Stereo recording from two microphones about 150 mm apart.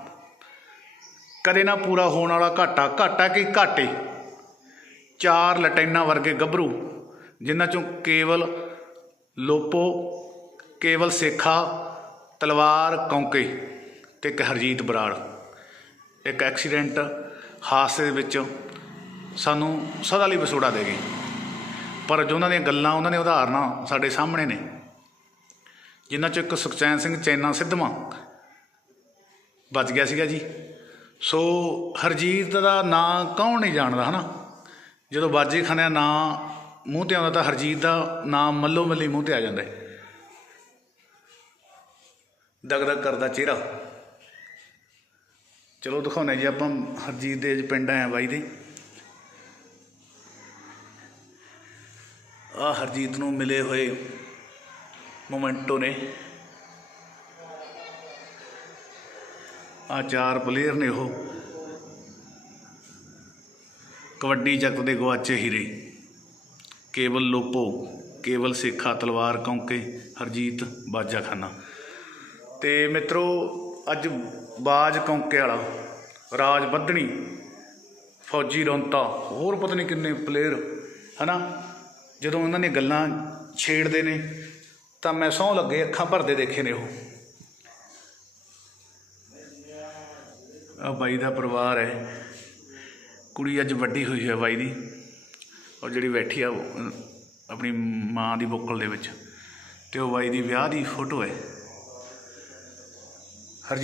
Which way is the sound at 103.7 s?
25° right (ahead or behind).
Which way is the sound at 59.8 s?
5° right (ahead or behind).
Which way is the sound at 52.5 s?
5° right (ahead or behind).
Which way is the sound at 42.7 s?
Centre (ahead or behind).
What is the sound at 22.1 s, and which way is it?
Mantra, 5° right (ahead or behind).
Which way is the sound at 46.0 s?
25° right (ahead or behind).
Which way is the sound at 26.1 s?
5° right (ahead or behind).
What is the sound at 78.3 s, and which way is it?
A man's voice, 10° right (ahead or behind).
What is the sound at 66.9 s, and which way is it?
A man's voice, centre (ahead or behind).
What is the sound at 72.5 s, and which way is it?
A man's voice, 20° right (ahead or behind).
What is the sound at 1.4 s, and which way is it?
A man's voice, 15° right (ahead or behind).